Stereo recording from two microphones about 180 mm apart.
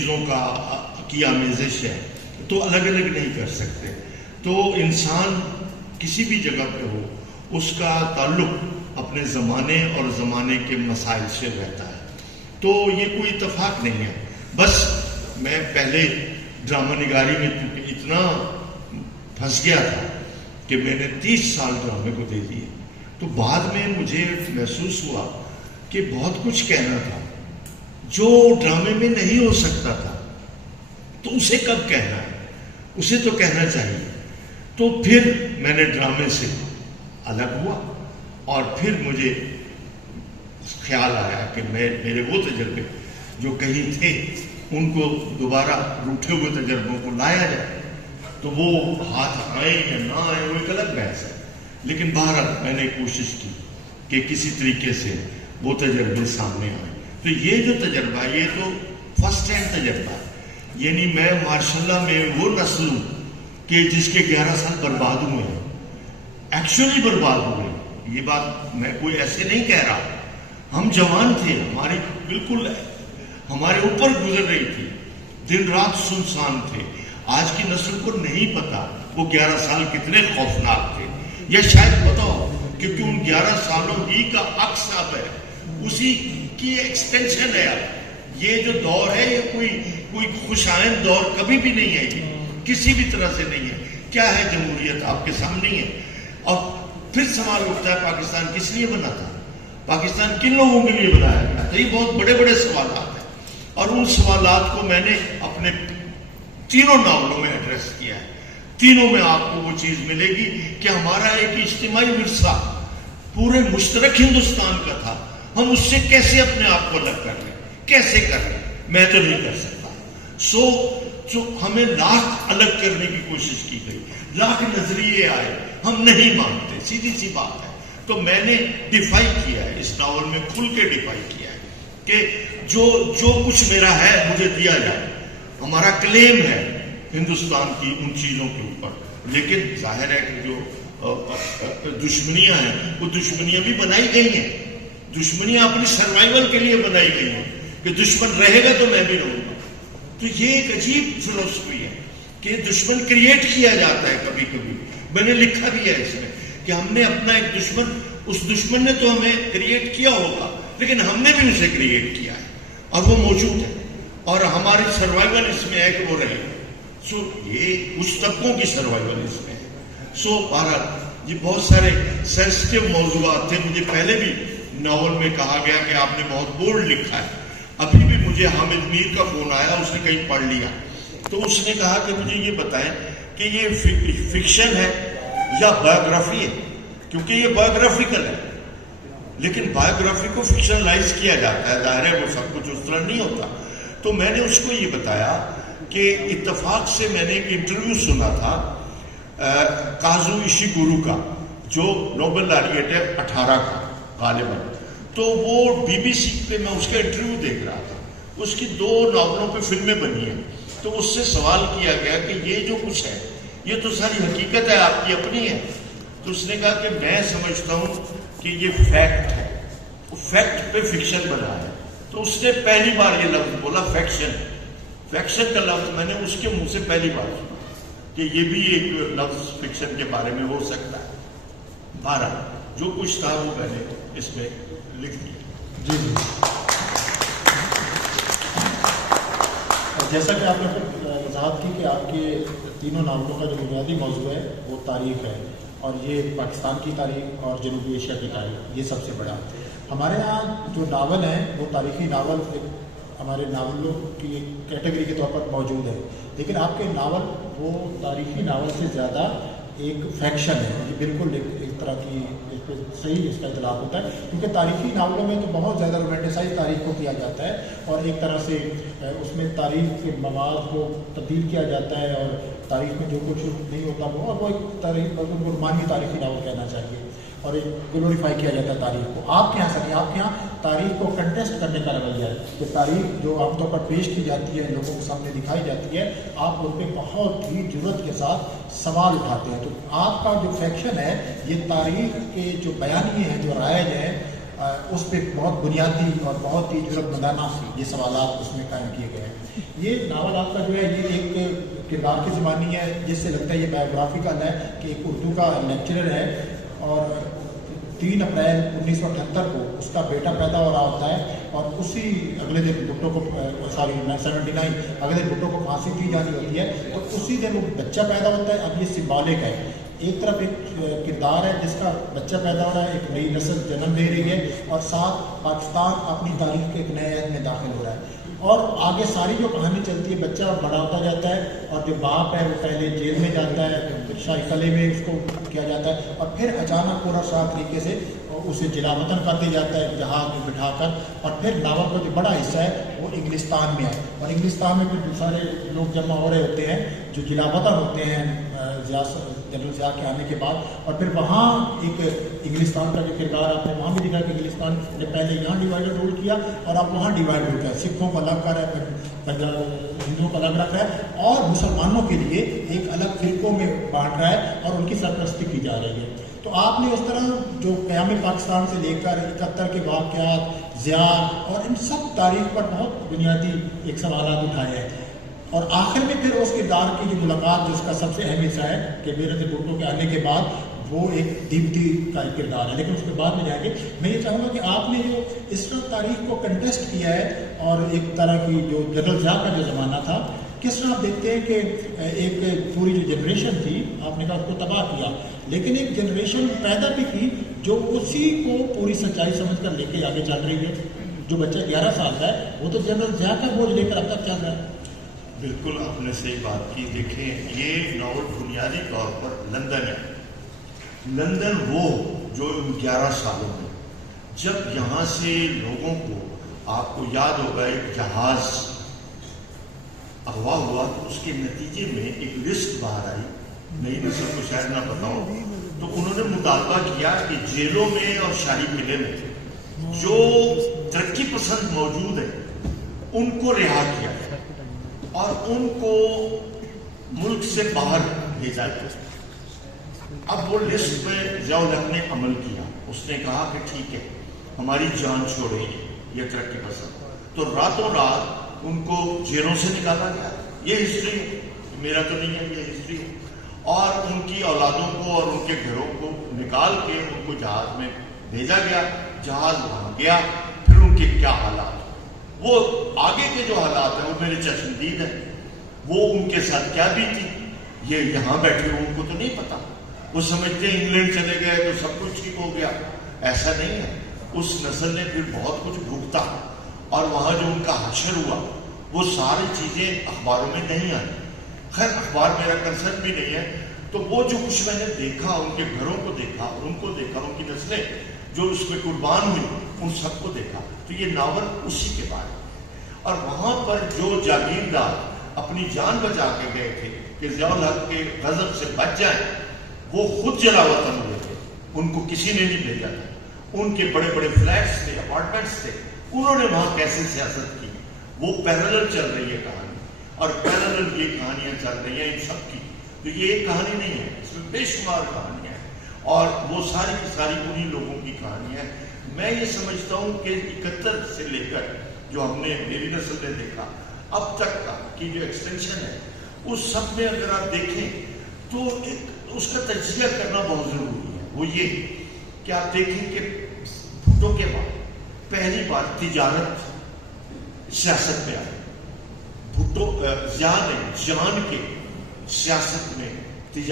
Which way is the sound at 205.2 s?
35° right (ahead or behind).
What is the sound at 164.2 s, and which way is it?
A man's voice, 40° right (ahead or behind).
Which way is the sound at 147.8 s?
40° right (ahead or behind).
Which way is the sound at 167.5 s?
40° right (ahead or behind).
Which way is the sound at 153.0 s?
40° right (ahead or behind).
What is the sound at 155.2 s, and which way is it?
A man's voice, 40° right (ahead or behind).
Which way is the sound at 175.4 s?
40° right (ahead or behind).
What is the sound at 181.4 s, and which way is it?
A man's voice, 40° right (ahead or behind).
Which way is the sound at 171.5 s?
40° right (ahead or behind).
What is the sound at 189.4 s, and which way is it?
A man's voice, 45° right (ahead or behind).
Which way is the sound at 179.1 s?
40° right (ahead or behind).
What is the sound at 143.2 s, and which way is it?
A man's voice, 40° right (ahead or behind).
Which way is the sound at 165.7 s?
40° right (ahead or behind).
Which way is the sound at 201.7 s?
45° right (ahead or behind).